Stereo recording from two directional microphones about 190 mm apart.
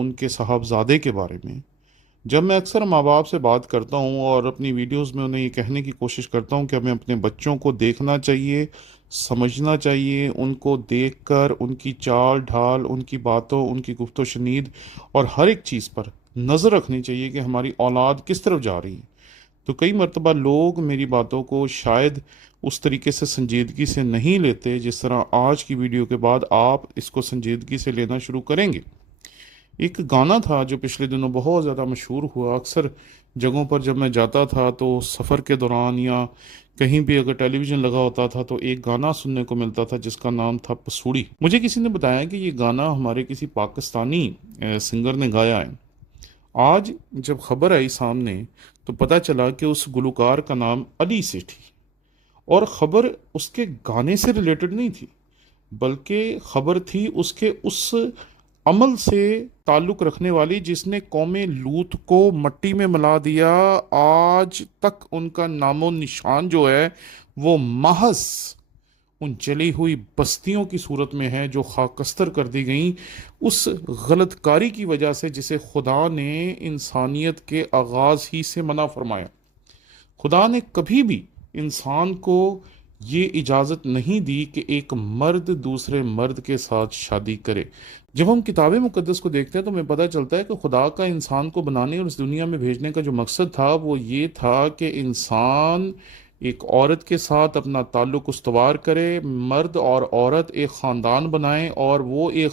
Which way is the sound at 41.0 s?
35° right (ahead or behind).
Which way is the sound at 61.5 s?
45° right (ahead or behind).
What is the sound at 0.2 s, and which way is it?
Speech, 40° right (ahead or behind).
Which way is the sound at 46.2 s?
45° right (ahead or behind).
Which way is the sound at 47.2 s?
60° right (ahead or behind).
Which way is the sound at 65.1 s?
40° right (ahead or behind).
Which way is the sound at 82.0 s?
40° right (ahead or behind).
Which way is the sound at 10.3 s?
25° right (ahead or behind).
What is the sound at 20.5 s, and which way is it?
A man's voice, 40° right (ahead or behind).